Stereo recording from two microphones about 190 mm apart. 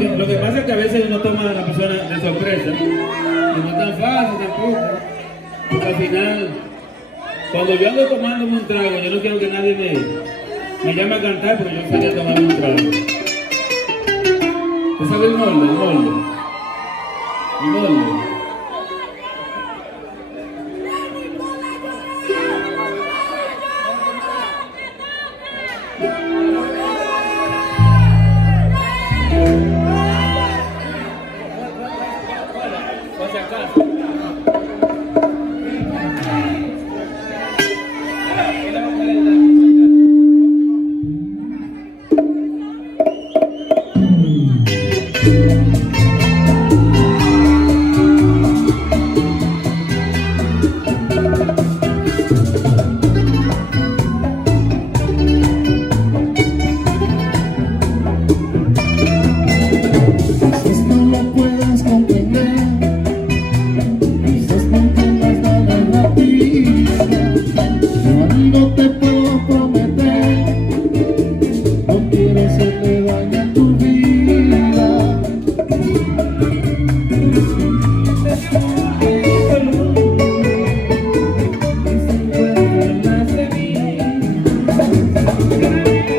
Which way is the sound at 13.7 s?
55° left (ahead or behind).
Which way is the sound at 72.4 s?
55° left (ahead or behind).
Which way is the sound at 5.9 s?
55° left (ahead or behind).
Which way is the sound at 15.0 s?
55° left (ahead or behind).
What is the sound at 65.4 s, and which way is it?
Music, 55° left (ahead or behind).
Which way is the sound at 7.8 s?
55° left (ahead or behind).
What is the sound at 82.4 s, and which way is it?
Music, 55° left (ahead or behind).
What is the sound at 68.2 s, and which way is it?
Music, 55° left (ahead or behind).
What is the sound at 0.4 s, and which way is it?
Speech, 55° left (ahead or behind).